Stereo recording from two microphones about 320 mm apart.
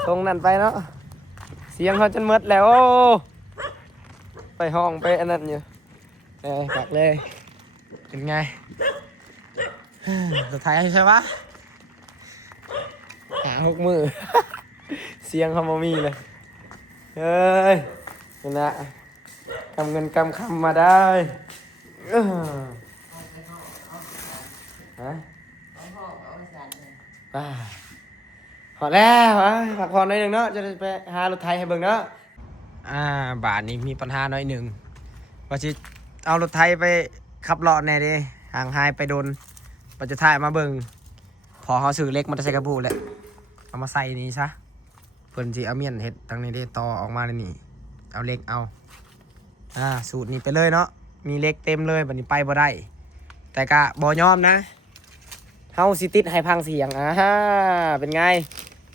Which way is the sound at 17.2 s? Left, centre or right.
Centre.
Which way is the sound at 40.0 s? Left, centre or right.
Centre.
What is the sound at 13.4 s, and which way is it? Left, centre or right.
Speech, right.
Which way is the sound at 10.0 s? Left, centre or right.
Centre.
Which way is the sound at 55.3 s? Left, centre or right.
Centre.